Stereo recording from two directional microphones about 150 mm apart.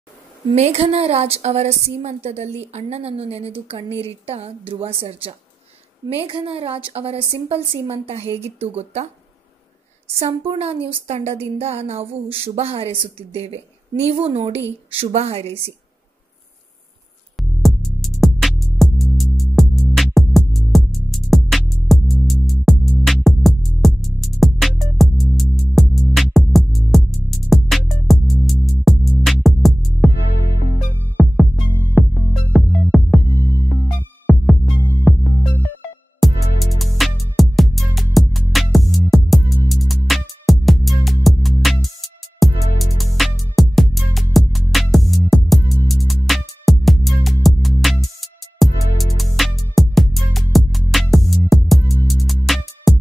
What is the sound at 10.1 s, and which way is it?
A woman's voice, 40° right (ahead or behind).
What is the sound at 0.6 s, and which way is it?
A woman's voice, 40° right (ahead or behind).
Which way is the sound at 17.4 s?
Centre (ahead or behind).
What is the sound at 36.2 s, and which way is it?
Music, centre (ahead or behind).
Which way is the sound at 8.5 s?
45° right (ahead or behind).